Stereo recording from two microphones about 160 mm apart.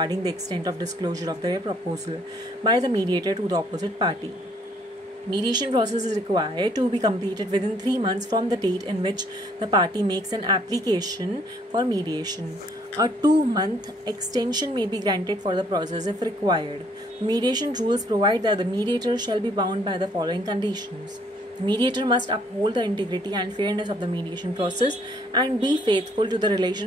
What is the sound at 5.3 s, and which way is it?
A woman's voice, 25° right (ahead or behind).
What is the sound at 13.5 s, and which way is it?
A woman's voice, 25° right (ahead or behind).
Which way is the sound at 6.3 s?
25° right (ahead or behind).